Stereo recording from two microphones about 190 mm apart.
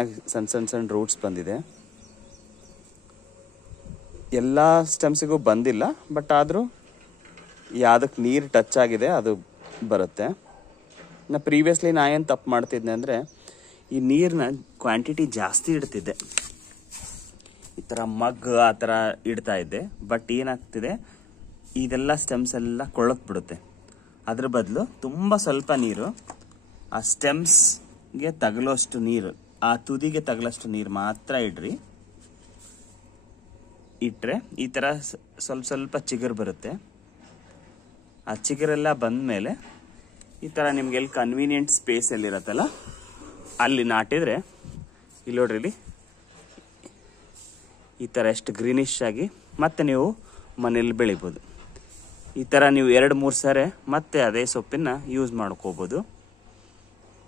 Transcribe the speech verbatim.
ಸಣ್ಣ ಸಣ್ಣ ಸಣ್ಣ ರೂಟ್ಸ್ ಬಂದಿದೆ. ಎಲ್ಲ ಸ್ಟೆಮ್ಸಿಗೂ ಬಂದಿಲ್ಲ, ಬಟ್ ಆದರೂ ಯಾವುದಕ್ಕೆ ನೀರು ಟಚ್ ಆಗಿದೆ ಅದು ಬರುತ್ತೆ. ನಾ ಪ್ರೀವಿಯಸ್ಲಿ ನಾ ಏನು ತಪ್ಪು ಮಾಡ್ತಿದ್ದೆ ಅಂದರೆ ಈ ನೀರನ್ನ ಕ್ವಾಂಟಿಟಿ ಜಾಸ್ತಿ ಇಡ್ತಿದ್ದೆ, ಈ ಥರ ಮಗ್ ಆ ಥರ ಇಡ್ತಾ ಇದ್ದೆ. ಬಟ್ ಏನಾಗ್ತಿದೆ, ಇದೆಲ್ಲ ಸ್ಟೆಮ್ಸ್ ಎಲ್ಲ ಕೊಳ್ಳಕ್ ಬಿಡುತ್ತೆ. ಅದ್ರ ಬದಲು ತುಂಬ ಸ್ವಲ್ಪ ನೀರು ಆ ಸ್ಟೆಮ್ಸ್ಗೆ ತಗಲೋಷ್ಟು ನೀರು, ಆ ತುದಿಗೆ ತಗಲೋಷ್ಟು ನೀರು ಮಾತ್ರ ಇಡ್ರಿ. ಇಟ್ಟರೆ ಈ ಥರ ಸ್ವಲ್ಪ ಸ್ವಲ್ಪ ಚಿಗುರು ಬರುತ್ತೆ. ಆ ಚಿಗುರೆಲ್ಲ ಬಂದಮೇಲೆ ಈ ಥರ ನಿಮ್ಗೆ ಎಲ್ಲಿ ಕನ್ವೀನಿಯೆಂಟ್ ಸ್ಪೇಸಲ್ಲಿ ಇರತ್ತಲ್ಲ ಅಲ್ಲಿ ನಾಟಿದರೆ, ಇಲ್ಲಿ ನೋಡ್ರಿ, ಇಲ್ಲಿ ಈ ಥರ ಎಷ್ಟು ಗ್ರೀನಿಶ್ ಆಗಿ ಮತ್ತೆ ನೀವು ಮನೇಲಿ ಬೆಳಿಬೋದು. ಈ ಥರ ನೀವು ಎರಡು ಮೂರು ಸಾರಿ ಮತ್ತೆ ಅದೇ ಸೊಪ್ಪಿನ ಯೂಸ್ ಮಾಡ್ಕೋಬೋದು.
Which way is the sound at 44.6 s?
5° right (ahead or behind).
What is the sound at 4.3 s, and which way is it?
Speech, 5° right (ahead or behind).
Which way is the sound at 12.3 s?
5° right (ahead or behind).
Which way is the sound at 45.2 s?
Centre (ahead or behind).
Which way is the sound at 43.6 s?
5° left (ahead or behind).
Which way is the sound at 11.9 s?
25° right (ahead or behind).